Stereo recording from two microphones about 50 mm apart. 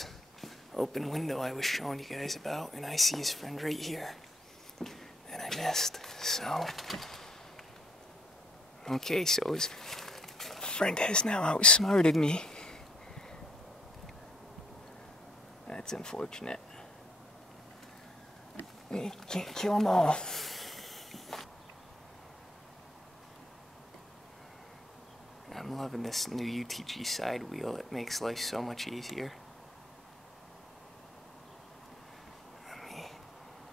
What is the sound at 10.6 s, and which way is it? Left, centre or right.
Speech, centre.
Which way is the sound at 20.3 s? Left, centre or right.
Centre.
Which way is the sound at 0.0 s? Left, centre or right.
Centre.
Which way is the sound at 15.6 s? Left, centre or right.
Centre.